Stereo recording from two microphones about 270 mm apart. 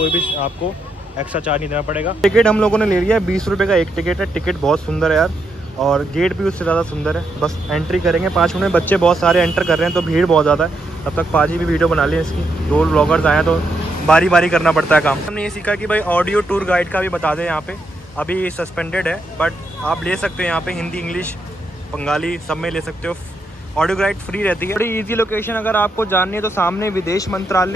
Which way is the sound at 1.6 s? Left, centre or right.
Left.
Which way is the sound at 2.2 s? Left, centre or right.
Centre.